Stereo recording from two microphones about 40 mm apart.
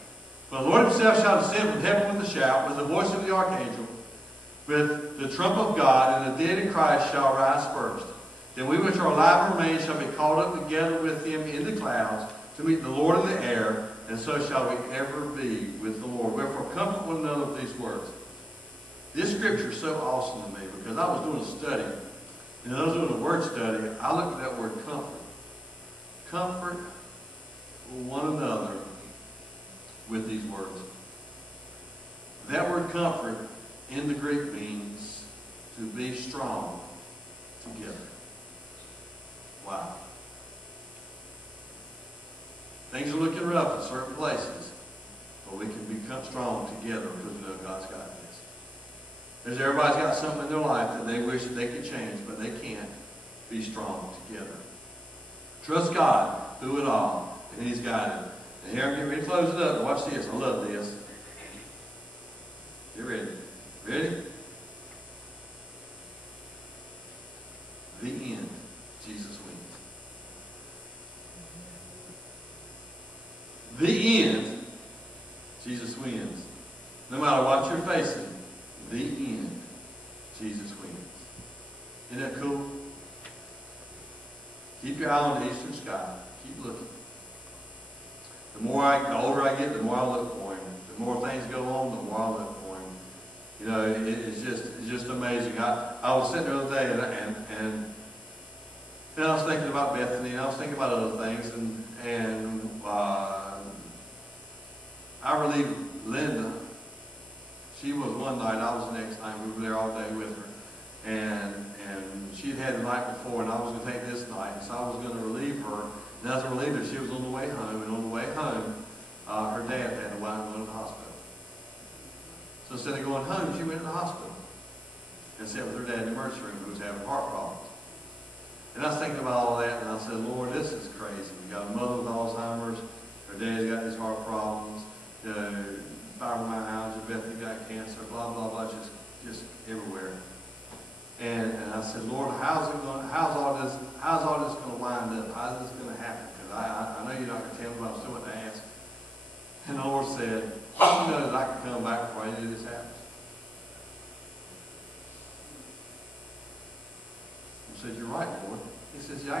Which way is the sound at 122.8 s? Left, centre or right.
Centre.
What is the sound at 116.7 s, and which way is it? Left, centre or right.
A man's voice, right.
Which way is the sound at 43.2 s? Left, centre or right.
Centre.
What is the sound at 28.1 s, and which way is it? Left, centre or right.
A man's voice, centre.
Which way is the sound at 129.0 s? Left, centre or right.
Centre.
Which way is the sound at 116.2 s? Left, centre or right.
Right.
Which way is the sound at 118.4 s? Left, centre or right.
Centre.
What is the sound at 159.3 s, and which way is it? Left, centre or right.
Speech, centre.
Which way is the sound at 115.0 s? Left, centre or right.
Centre.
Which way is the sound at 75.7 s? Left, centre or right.
Centre.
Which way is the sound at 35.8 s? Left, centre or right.
Centre.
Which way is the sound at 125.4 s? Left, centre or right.
Right.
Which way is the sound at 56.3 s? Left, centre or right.
Centre.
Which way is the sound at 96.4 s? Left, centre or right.
Centre.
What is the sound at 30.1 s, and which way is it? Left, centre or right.
A man's voice, centre.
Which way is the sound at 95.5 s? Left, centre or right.
Centre.